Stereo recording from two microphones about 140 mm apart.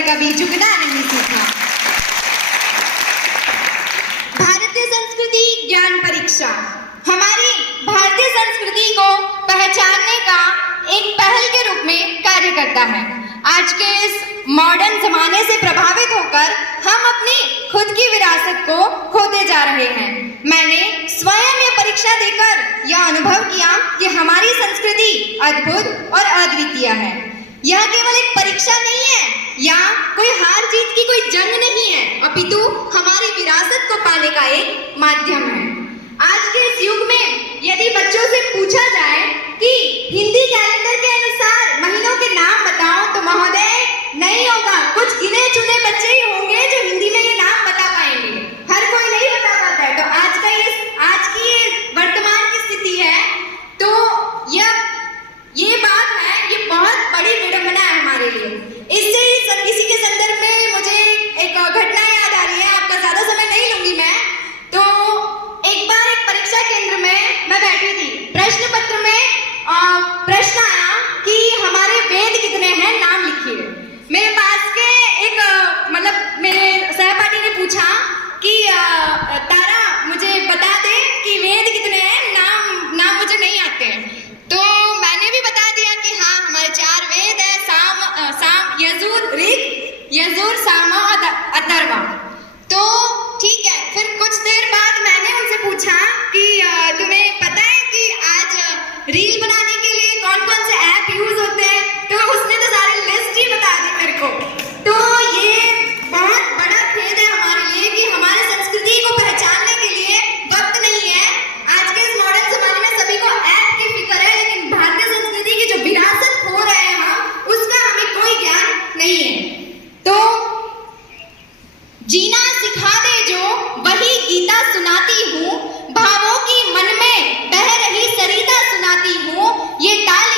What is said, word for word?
कभी झुकना नहीं सीखा। भारतीय संस्कृति ज्ञान परीक्षा हमारी भारतीय संस्कृति को पहचानने का एक पहल के रूप में कार्य करता है। आज के इस मॉडर्न जमाने से प्रभावित होकर हम अपनी खुद की विरासत को खोते जा रहे हैं। मैंने स्वयं ये परीक्षा देकर यह अनुभव किया कि हमारी संस्कृति अद्भुत और अद्वितीय है। यह केवल एक परीक्षा नहीं है या कोई हार जीत की कोई जंग नहीं है, अपितु हमारी विरासत को पाने का एक माध्यम है। आज के इस युग में यदि बच्चों से पूछा जाए कि हिंदी कैलेंडर के अनुसार महीनों के नाम बताओ तो महोदय नहीं होगा, कुछ गिने चुने बच्चे ही होंगे जो हिंदी में ये नाम बता पाएंगे, हर कोई नहीं बता पाता है। तो आज का ये आज की ये वर्तमान की स्थिति है, तो यह ये बात है, ये बहुत बड़ी विडंबना है हमारे लिए। इससे इसी के संदर्भ में मुझे एक घटना याद आ रही है, आपका ज्यादा समय नहीं लूंगी मैं। तो एक बार एक परीक्षा केंद्र में मैं बैठी थी, प्रश्न पत्र में प्रश्न आया कि हमारे वेद कितने हैं, नाम लिखिए। मेरे पास के एक मतलब मेरे सहपाठी ने पूछा कि तारा मुझे बता दे कि वेद कितने हैं, नाम नाम मुझे नहीं आते हैं। तो मैंने भी बता दिया कि हाँ हमारे चार वेद है, साम साम यजुर ऋग यजुर साम और अथर्व। तो ठीक है, फिर कुछ देर बाद मैंने उनसे पूछा कि तुम्हें पता है कि आज रील बनाने के लिए कौन कौन से ऐप यूज होते हैं? तो उसने तो सारी लिस्ट ही बता दी मेरे को। तो ये बहुत बड़ा खेद है हमारे लिए कि हमारे संस्कृति को पहचानने के लिए वक्त नहीं है। आज के इस मॉडर्न जमाने में सभी को ऐप की फिक्र है, लेकिन भारतीय संस्कृति की जो विरासत खो रहे हैं हम, उसका हमें कोई ज्ञान नहीं है। तो जीना सिखा दे जो वही गीता सुनाती हूँ, भावों की मन में बह रही सरिता सुनाती हूँ, ये ताली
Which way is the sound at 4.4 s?
55° left (ahead or behind).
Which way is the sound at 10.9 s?
5° left (ahead or behind).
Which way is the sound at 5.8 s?
20° left (ahead or behind).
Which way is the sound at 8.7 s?
5° left (ahead or behind).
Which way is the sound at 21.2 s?
50° left (ahead or behind).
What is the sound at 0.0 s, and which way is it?
A woman's voice, 60° left (ahead or behind).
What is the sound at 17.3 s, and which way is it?
A woman's voice, 15° left (ahead or behind).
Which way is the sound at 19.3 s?
50° left (ahead or behind).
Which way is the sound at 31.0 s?
90° left.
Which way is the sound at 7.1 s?
60° left (ahead or behind).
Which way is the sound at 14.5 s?
35° left (ahead or behind).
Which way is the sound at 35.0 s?
40° left (ahead or behind).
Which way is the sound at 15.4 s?
15° left (ahead or behind).